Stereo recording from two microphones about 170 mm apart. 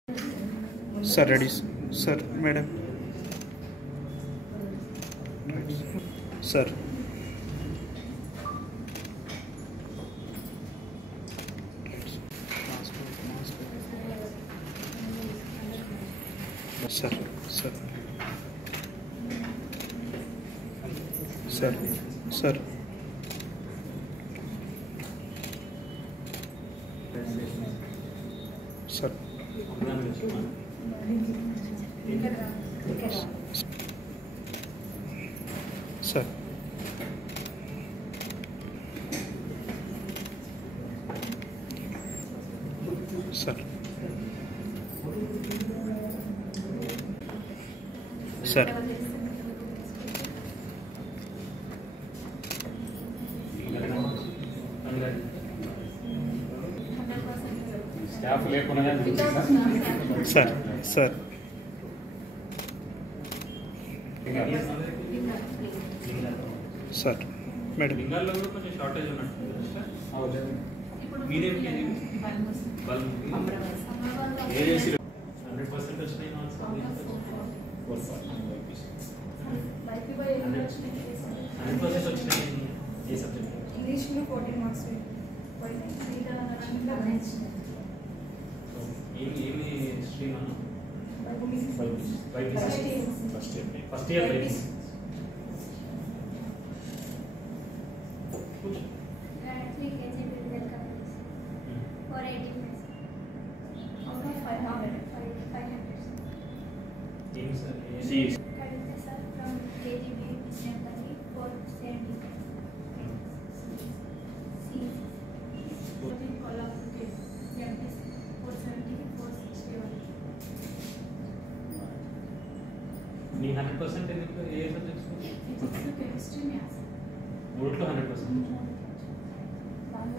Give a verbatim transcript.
Sir, ready. Sir, madam. Sir. Sir, sir. Sir, sir. Sir. Sir. Sir. Sir. Staff Sir. Sir. Sir. Madam. Bingal lo konచెం shortage unnattu. Medium kg. Bulb. one hundred percent వచ్చినాయి also. one hundred percent వచ్చినాయి ఏ subject? English లో fourteen marks. ఏమి stream అన్న? First year first year BiPC. నీ hundred percent ఎందుకు ఏ subjects? Physics, chemistry, maths మూడులో hundred percent.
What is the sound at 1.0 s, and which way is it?
A woman's voice, 70° left (ahead or behind).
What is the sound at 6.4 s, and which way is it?
Speech, 70° left (ahead or behind).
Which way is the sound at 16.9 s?
65° left (ahead or behind).